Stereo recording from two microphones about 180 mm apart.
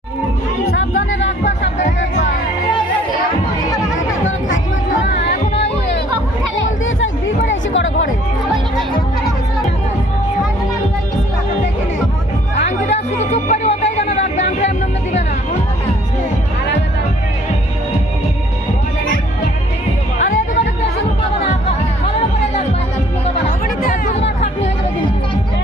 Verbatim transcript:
সাবধানে রাখবা, সাবধানে রাখবা। এখন ওই দিয়ে বিয়ে করে এসে করো ঘরে। আংটিটা শুধু চুপ করে ওটাই যেন রাখবে, আংটি এমন এমনি দিবে না। আরে এত কথা বেশি মুখ হবে না, ঘরের উপরে রাখবা, খাটনি হয়ে যাবে কিন্তু।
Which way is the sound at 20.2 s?
45° left (ahead or behind).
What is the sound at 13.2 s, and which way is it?
Music, 40° left (ahead or behind).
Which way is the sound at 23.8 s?
50° left (ahead or behind).